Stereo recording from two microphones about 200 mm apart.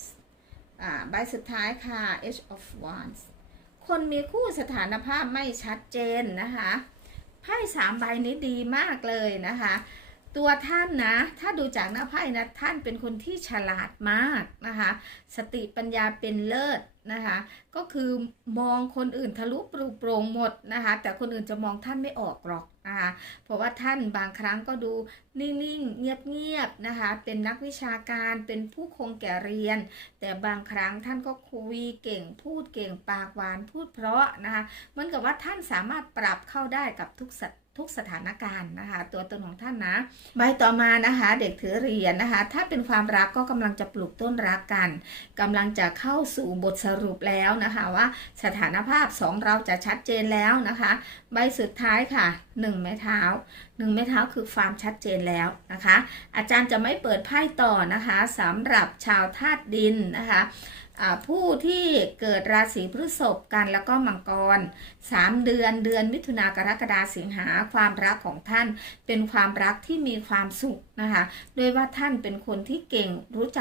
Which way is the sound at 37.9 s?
55° right (ahead or behind).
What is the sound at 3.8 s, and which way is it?
A woman's voice, 50° right (ahead or behind).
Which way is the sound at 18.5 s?
55° right (ahead or behind).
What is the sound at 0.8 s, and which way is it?
A woman's voice, 50° right (ahead or behind).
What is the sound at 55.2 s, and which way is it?
A woman's voice, 55° right (ahead or behind).